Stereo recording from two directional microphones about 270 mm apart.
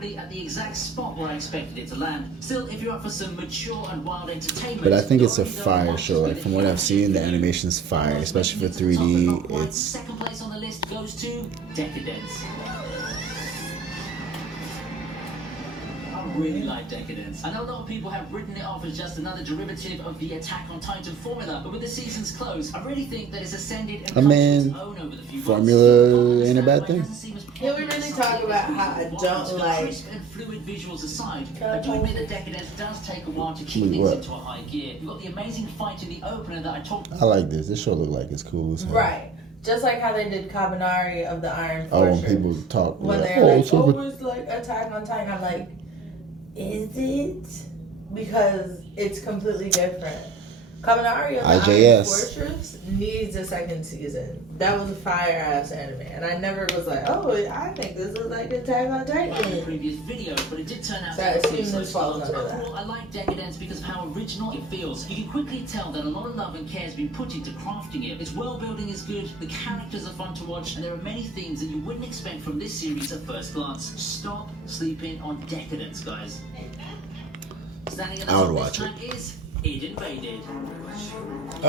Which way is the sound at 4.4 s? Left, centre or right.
Right.